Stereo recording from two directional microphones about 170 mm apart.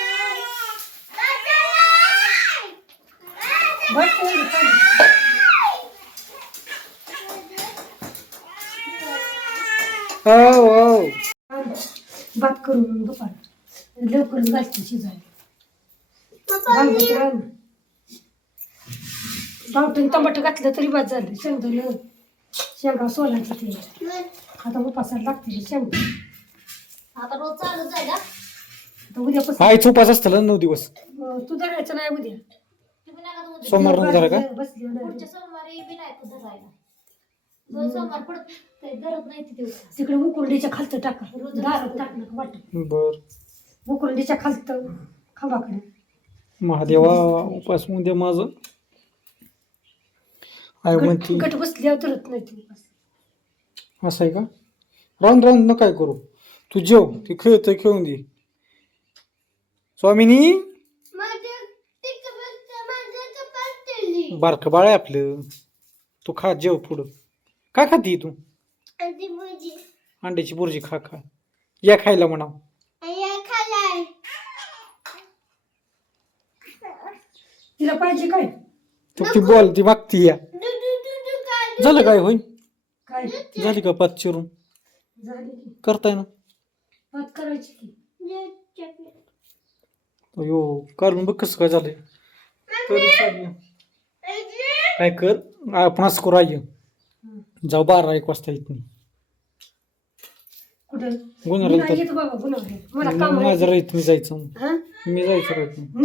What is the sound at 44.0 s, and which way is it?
A woman's voice, 5° left (ahead or behind).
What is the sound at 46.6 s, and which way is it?
Speech, 40° left (ahead or behind).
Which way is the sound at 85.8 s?
30° left (ahead or behind).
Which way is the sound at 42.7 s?
45° left (ahead or behind).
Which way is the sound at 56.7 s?
30° left (ahead or behind).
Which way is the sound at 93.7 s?
55° left (ahead or behind).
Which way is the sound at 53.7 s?
50° left (ahead or behind).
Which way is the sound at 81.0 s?
30° left (ahead or behind).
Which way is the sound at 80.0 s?
20° left (ahead or behind).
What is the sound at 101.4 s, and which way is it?
Speech, 40° left (ahead or behind).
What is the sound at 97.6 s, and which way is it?
Speech, 30° left (ahead or behind).